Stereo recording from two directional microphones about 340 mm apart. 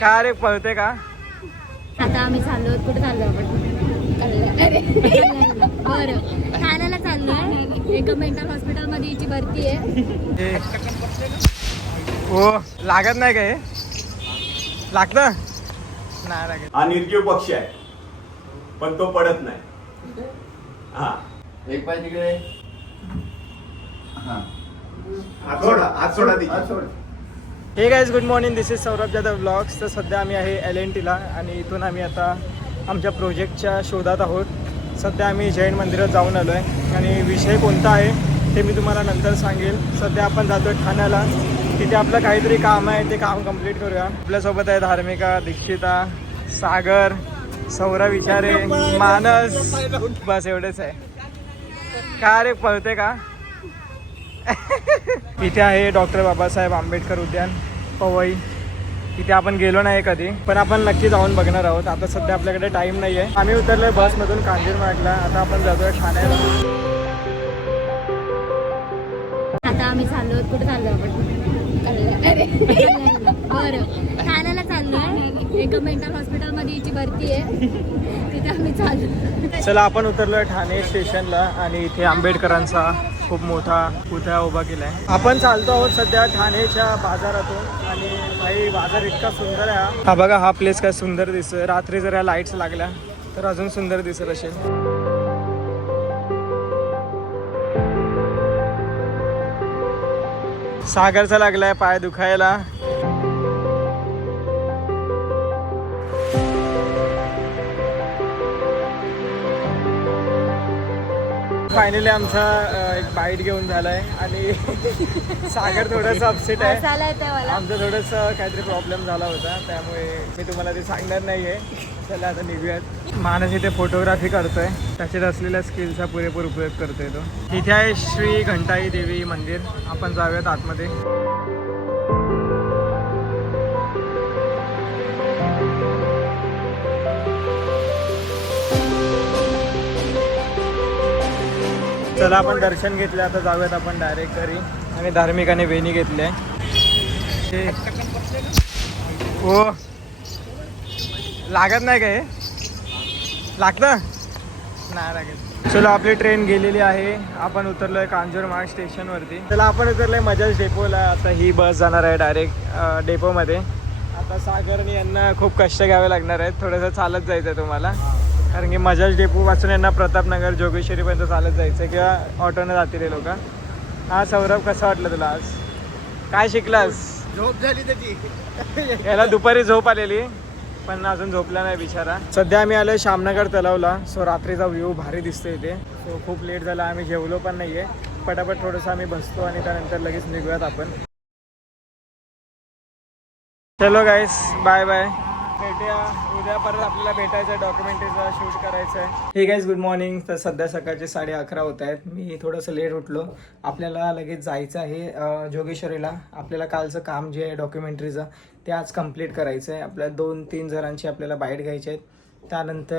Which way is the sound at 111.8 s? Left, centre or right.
Centre.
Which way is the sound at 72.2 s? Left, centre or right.
Centre.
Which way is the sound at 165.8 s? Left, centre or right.
Centre.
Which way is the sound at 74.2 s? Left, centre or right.
Centre.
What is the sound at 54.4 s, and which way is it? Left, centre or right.
Speech, centre.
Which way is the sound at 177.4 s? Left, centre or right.
Right.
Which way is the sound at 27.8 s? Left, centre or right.
Centre.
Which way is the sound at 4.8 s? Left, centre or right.
Right.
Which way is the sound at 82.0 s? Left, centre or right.
Centre.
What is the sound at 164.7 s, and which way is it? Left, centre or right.
Speech, right.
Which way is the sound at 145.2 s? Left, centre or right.
Centre.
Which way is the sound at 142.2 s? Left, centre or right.
Centre.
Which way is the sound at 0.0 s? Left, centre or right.
Centre.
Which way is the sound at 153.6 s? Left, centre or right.
Centre.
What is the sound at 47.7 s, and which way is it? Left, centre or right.
Speech, centre.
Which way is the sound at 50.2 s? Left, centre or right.
Centre.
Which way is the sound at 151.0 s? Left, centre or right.
Centre.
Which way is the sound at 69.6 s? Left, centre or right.
Centre.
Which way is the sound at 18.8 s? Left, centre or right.
Centre.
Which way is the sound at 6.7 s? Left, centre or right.
Centre.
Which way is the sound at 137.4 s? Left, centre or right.
Centre.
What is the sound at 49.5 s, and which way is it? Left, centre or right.
Music, centre.